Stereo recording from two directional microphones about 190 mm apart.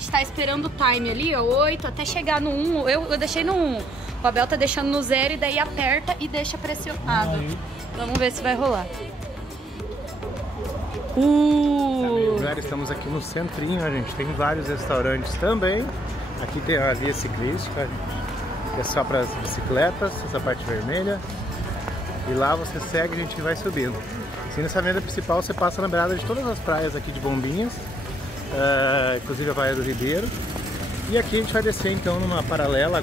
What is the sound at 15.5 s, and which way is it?
Speech, 20° left (ahead or behind).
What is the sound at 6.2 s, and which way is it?
Speech, 5° left (ahead or behind).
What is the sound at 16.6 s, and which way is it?
Speech, 20° left (ahead or behind).